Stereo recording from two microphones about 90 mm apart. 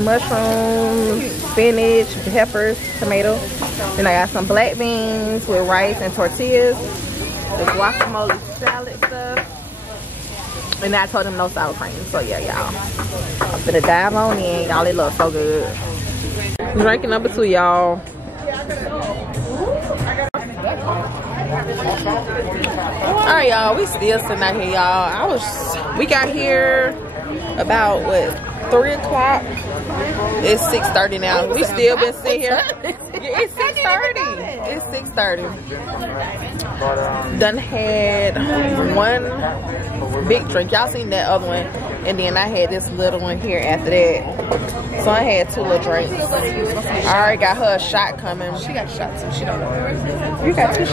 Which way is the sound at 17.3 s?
15° left (ahead or behind).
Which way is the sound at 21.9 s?
20° left (ahead or behind).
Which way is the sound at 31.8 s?
Centre (ahead or behind).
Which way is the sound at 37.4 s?
20° left (ahead or behind).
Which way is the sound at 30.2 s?
20° left (ahead or behind).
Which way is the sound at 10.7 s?
25° left (ahead or behind).